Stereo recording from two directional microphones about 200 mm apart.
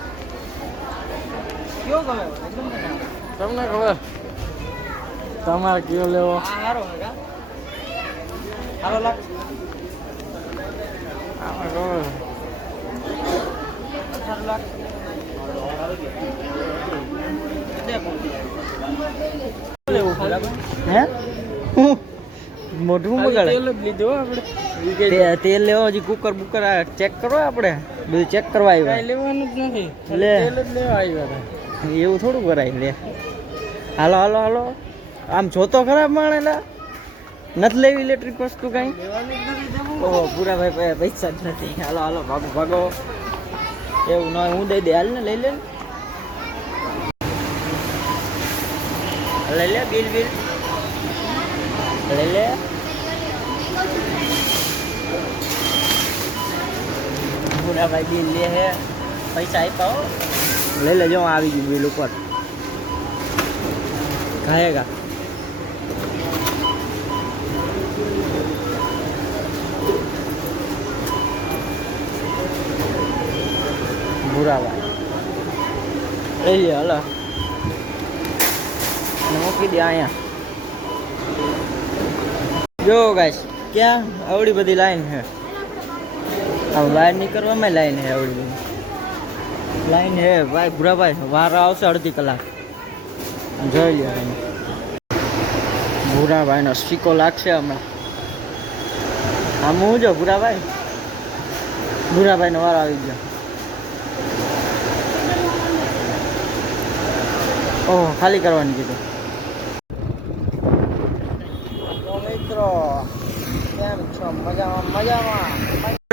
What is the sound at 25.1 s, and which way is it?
Speech, 5° right (ahead or behind).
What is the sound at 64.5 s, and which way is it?
Speech, 30° left (ahead or behind).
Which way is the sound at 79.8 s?
10° right (ahead or behind).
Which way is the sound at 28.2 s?
10° right (ahead or behind).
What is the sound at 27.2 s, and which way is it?
Speech, 5° left (ahead or behind).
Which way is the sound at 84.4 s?
15° right (ahead or behind).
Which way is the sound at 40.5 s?
10° left (ahead or behind).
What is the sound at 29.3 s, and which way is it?
Speech, 40° left (ahead or behind).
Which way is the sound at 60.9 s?
10° left (ahead or behind).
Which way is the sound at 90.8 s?
35° left (ahead or behind).